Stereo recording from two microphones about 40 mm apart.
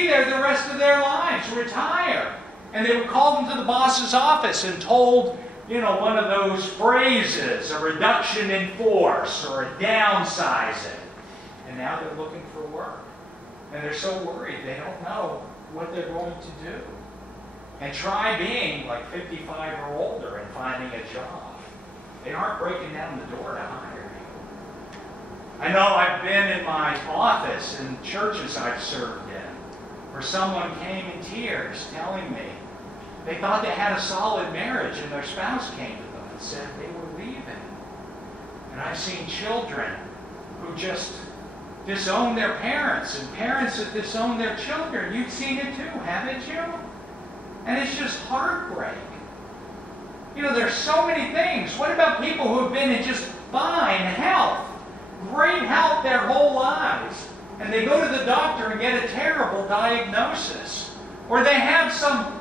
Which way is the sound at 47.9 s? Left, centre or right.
Right.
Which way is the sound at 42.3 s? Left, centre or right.
Centre.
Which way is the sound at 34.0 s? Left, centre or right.
Right.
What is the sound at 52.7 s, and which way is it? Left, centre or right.
Speech, centre.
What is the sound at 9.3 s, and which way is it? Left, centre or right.
Speech, right.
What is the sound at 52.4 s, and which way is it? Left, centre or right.
A man's voice, right.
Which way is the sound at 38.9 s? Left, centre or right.
Centre.